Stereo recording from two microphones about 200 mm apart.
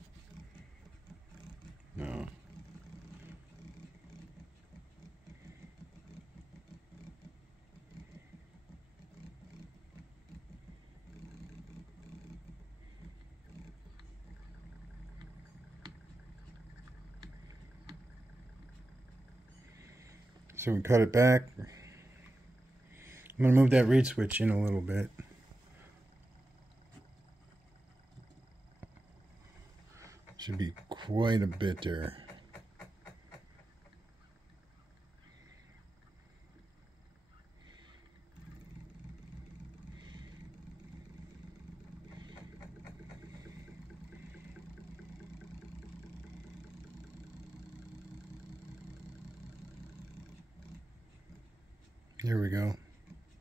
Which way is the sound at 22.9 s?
10° right (ahead or behind).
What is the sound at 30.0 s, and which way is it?
Speech, 20° right (ahead or behind).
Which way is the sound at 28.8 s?
10° right (ahead or behind).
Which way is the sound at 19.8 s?
15° right (ahead or behind).